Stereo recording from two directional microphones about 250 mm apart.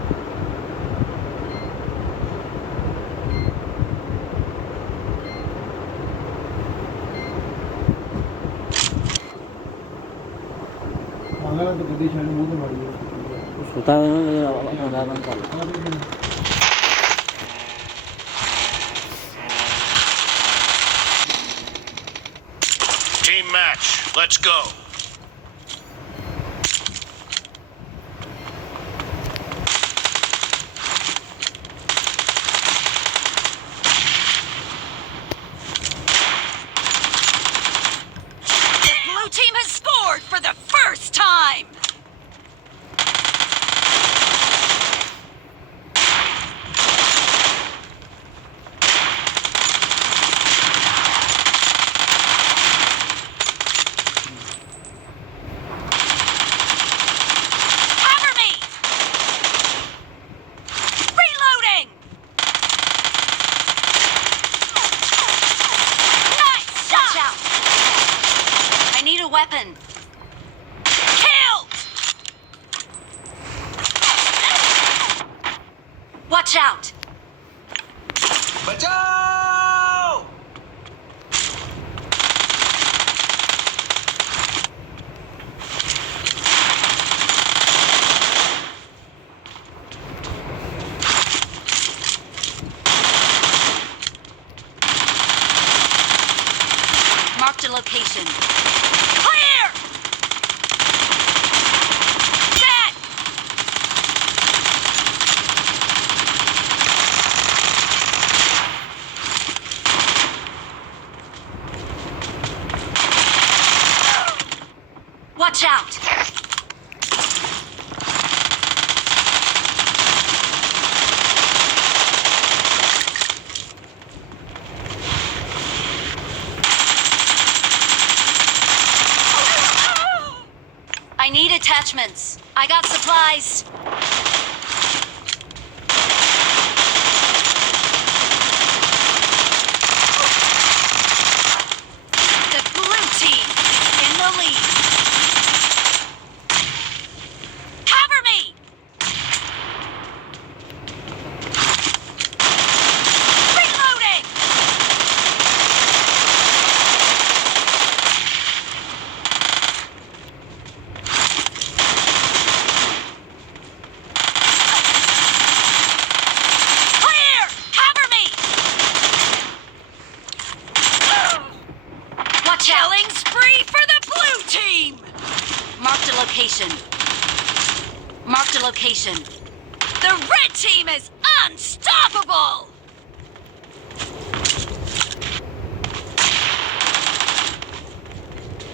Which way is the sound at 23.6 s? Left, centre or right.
Right.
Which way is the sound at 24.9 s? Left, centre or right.
Right.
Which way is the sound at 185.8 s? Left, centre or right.
Right.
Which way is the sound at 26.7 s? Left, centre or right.
Right.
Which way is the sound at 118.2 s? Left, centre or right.
Right.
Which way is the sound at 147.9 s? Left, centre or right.
Right.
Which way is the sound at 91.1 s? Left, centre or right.
Right.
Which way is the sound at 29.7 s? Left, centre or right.
Right.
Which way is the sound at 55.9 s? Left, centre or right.
Right.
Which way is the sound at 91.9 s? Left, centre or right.
Right.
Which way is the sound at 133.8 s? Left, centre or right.
Right.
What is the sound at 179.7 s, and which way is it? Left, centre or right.
Typing, right.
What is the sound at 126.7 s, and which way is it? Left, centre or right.
Machine gun, right.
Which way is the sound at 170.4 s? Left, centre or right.
Right.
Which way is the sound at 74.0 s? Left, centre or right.
Right.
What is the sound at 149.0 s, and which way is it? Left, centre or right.
Gunshot, right.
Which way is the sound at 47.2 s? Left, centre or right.
Right.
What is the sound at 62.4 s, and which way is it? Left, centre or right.
Firecracker, right.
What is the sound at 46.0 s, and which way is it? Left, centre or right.
Machine gun, right.